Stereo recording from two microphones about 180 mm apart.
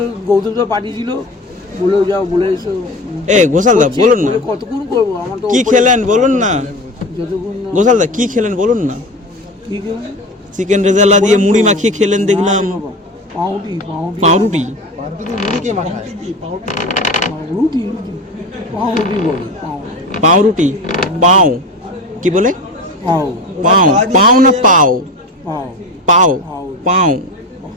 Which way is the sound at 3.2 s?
40° right (ahead or behind).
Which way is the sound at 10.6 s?
40° right (ahead or behind).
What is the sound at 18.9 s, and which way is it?
Speech, 45° left (ahead or behind).